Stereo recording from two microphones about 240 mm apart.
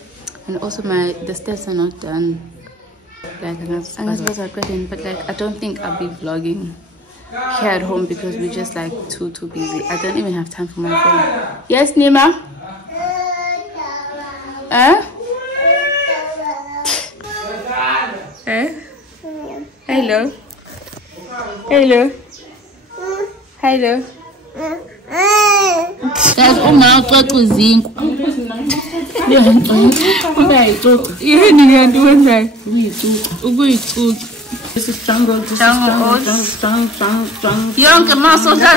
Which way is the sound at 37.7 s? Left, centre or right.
Centre.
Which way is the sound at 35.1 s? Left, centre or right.
Centre.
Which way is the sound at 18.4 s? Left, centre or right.
Centre.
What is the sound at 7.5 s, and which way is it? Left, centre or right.
A woman's voice, centre.